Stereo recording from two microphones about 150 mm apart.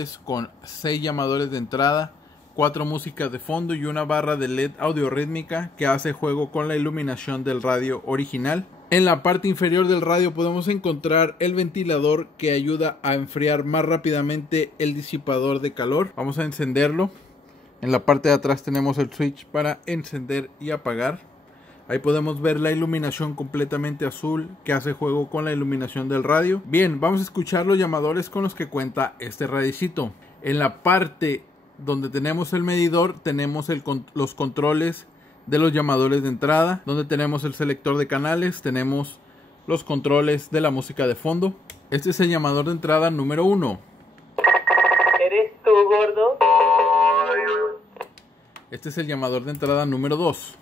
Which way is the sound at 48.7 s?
20° left (ahead or behind).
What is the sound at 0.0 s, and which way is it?
A man's voice, 25° left (ahead or behind).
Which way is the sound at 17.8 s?
Centre (ahead or behind).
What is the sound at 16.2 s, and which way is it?
A man's voice, 10° left (ahead or behind).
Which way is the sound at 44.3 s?
10° left (ahead or behind).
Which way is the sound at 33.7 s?
20° left (ahead or behind).